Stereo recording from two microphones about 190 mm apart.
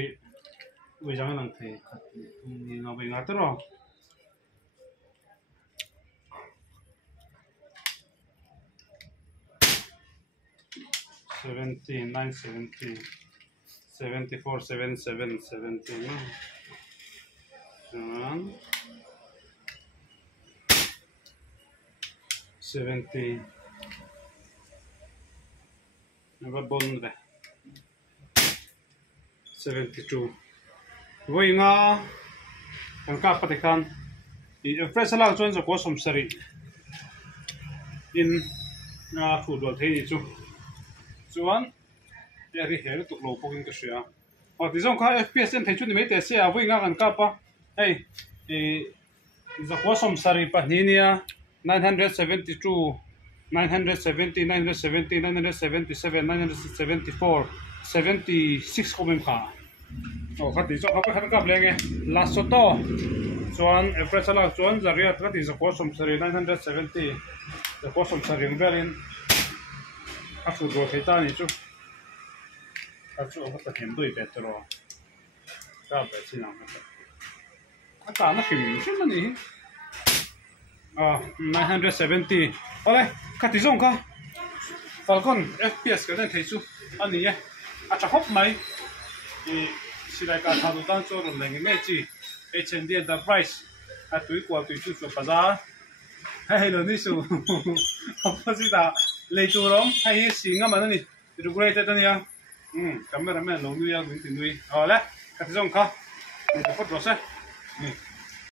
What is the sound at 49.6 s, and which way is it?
A man's voice, 35° left (ahead or behind).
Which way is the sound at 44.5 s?
20° left (ahead or behind).